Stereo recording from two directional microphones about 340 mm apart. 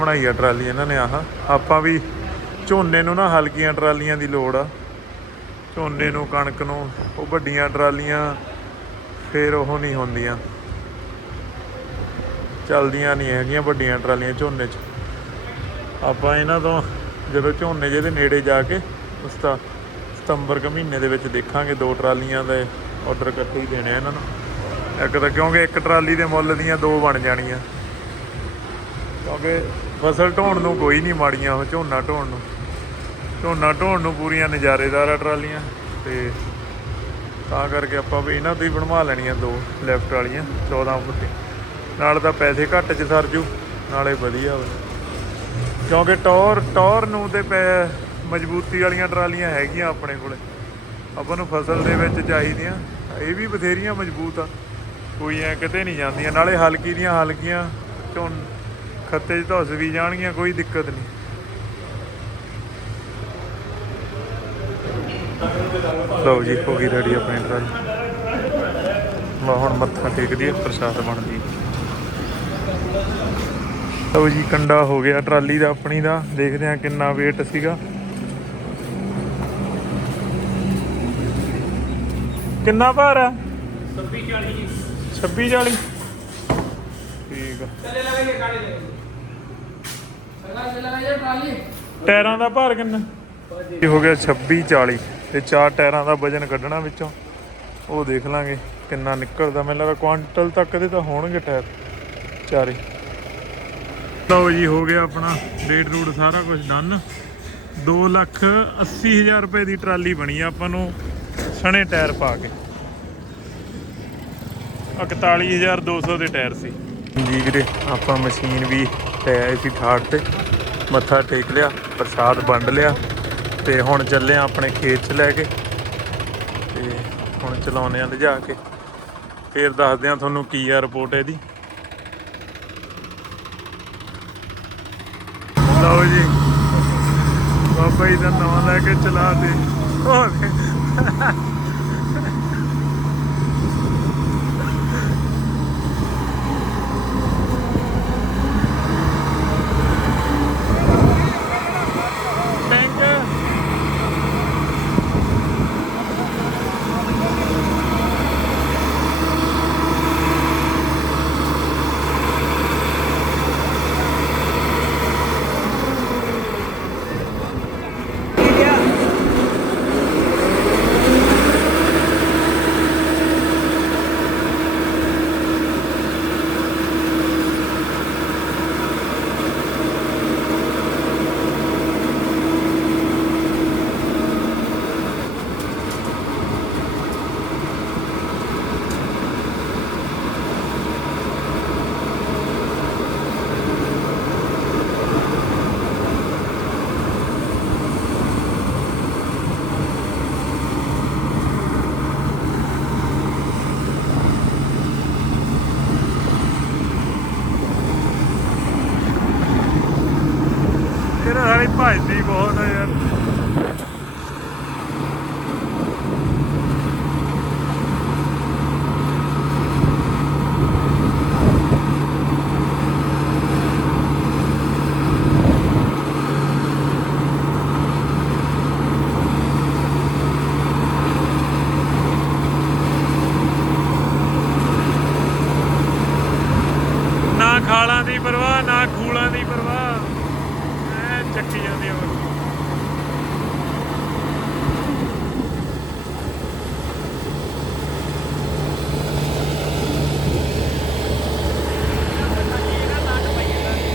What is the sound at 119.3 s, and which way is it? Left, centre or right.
Speech, centre.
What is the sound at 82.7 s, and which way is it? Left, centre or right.
Speech, centre.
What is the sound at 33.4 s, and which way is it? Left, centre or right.
Speech, centre.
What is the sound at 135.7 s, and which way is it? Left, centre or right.
Vehicle, centre.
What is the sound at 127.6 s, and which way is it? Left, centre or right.
Speech, centre.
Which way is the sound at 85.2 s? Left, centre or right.
Centre.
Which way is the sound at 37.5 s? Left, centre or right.
Centre.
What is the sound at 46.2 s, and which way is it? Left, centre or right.
Speech, centre.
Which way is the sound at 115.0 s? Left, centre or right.
Centre.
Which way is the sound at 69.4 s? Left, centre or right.
Centre.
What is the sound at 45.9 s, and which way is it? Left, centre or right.
Speech, centre.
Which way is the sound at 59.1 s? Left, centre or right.
Centre.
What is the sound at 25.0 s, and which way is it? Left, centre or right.
Speech, centre.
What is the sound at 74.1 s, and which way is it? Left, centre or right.
Speech, centre.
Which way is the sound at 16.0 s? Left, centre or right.
Centre.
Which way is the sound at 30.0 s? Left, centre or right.
Centre.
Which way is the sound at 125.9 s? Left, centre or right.
Right.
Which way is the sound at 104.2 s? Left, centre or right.
Centre.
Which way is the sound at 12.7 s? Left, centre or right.
Centre.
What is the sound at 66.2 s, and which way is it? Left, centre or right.
Speech, centre.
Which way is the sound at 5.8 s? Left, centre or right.
Centre.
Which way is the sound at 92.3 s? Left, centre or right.
Centre.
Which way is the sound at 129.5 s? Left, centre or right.
Centre.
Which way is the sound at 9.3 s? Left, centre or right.
Centre.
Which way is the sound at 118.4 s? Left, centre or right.
Right.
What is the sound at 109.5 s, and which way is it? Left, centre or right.
Speech, centre.